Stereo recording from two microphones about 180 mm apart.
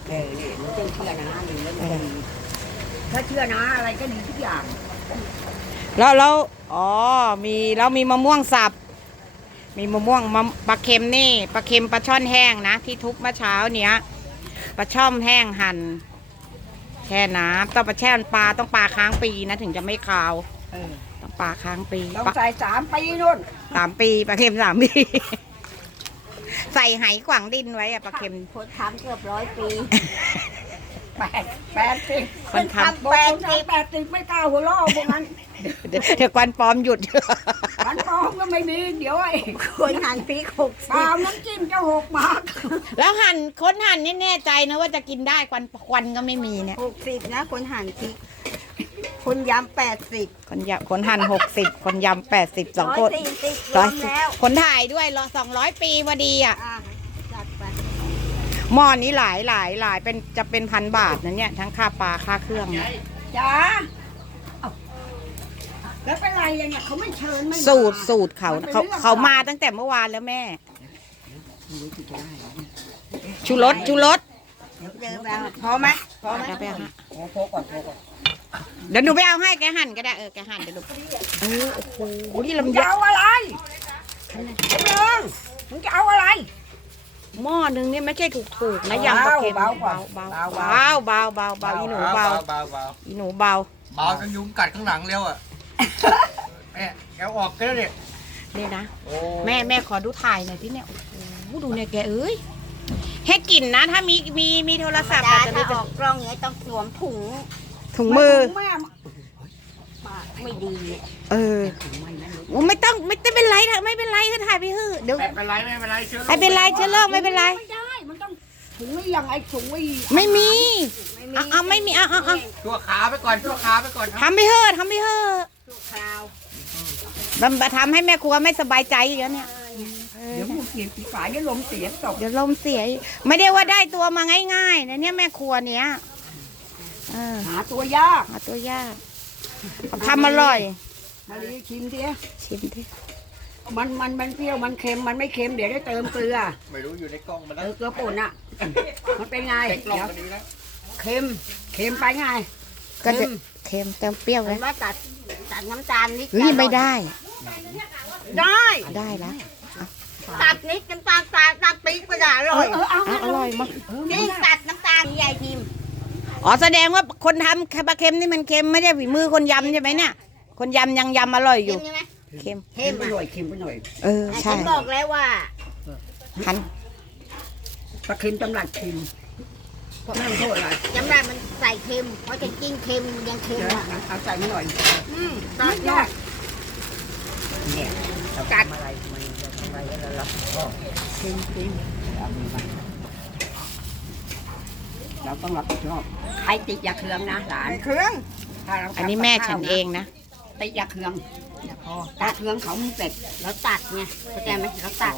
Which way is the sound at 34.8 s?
10° left (ahead or behind).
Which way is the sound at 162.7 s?
5° right (ahead or behind).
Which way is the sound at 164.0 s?
30° left (ahead or behind).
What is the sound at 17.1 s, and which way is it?
Speech, 10° left (ahead or behind).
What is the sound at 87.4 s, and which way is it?
Speech, centre (ahead or behind).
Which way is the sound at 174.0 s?
15° left (ahead or behind).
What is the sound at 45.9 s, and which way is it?
Speech, 30° left (ahead or behind).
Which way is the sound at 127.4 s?
10° left (ahead or behind).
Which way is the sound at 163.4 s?
15° right (ahead or behind).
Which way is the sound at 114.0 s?
10° left (ahead or behind).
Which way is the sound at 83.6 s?
25° left (ahead or behind).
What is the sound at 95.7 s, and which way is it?
Speech, 10° right (ahead or behind).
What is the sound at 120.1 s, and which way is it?
Speech, 10° left (ahead or behind).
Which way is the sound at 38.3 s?
10° right (ahead or behind).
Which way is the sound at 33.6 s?
15° right (ahead or behind).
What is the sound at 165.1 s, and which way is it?
Child singing, 30° left (ahead or behind).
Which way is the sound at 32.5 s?
10° left (ahead or behind).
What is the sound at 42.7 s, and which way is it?
A woman's voice, 25° left (ahead or behind).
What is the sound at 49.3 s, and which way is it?
Speech, 10° left (ahead or behind).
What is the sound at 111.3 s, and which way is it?
Speech, 15° left (ahead or behind).